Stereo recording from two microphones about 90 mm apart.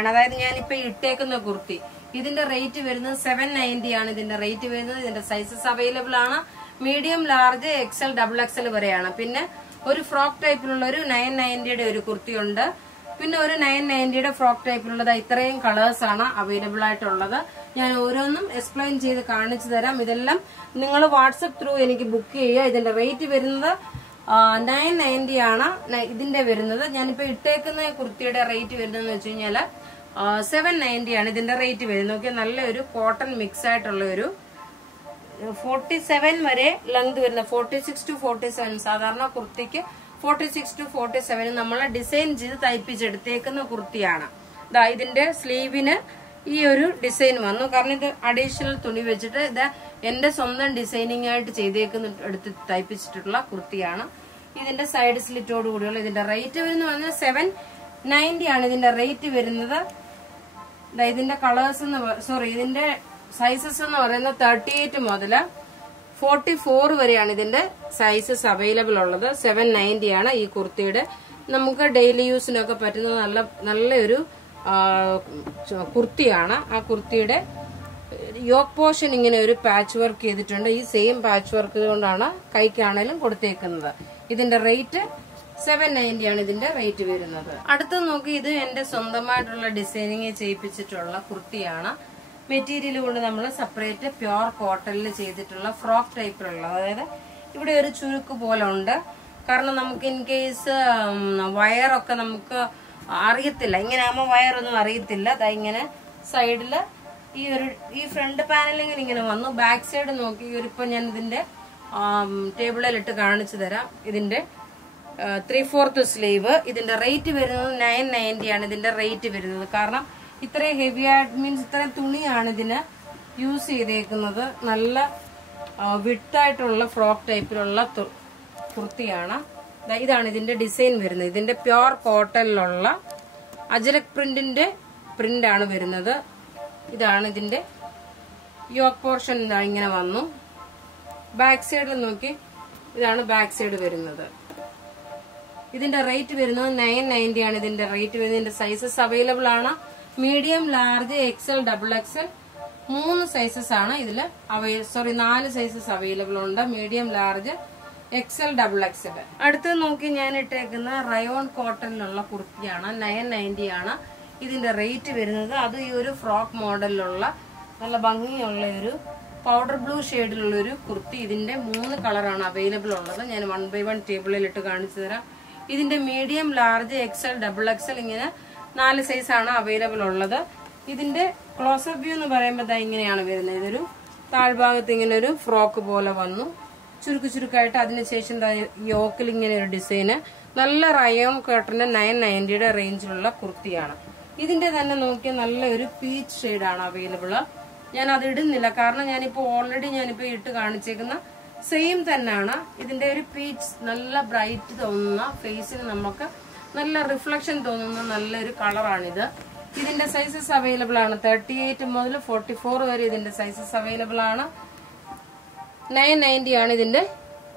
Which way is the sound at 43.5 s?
15° right (ahead or behind).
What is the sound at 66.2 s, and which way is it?
A woman's voice, 40° right (ahead or behind).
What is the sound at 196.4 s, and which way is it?
A woman's voice, 35° right (ahead or behind).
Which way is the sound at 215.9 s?
40° right (ahead or behind).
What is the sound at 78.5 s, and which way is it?
Speech, 45° right (ahead or behind).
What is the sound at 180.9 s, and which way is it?
A woman's voice, 20° right (ahead or behind).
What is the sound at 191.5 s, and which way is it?
Speech, 25° left (ahead or behind).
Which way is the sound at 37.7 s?
25° right (ahead or behind).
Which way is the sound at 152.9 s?
40° right (ahead or behind).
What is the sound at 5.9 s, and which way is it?
A woman's voice, 15° right (ahead or behind).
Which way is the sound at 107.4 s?
25° right (ahead or behind).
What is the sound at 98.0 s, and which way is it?
A woman's voice, 15° right (ahead or behind).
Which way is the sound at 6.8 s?
5° right (ahead or behind).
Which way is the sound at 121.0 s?
30° right (ahead or behind).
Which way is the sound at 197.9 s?
15° right (ahead or behind).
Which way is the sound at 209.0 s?
30° right (ahead or behind).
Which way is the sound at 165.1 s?
5° right (ahead or behind).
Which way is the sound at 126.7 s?
25° left (ahead or behind).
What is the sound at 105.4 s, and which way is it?
A woman's voice, 20° right (ahead or behind).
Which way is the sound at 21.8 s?
20° right (ahead or behind).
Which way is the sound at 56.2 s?
20° right (ahead or behind).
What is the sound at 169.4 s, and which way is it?
A woman's voice, 25° right (ahead or behind).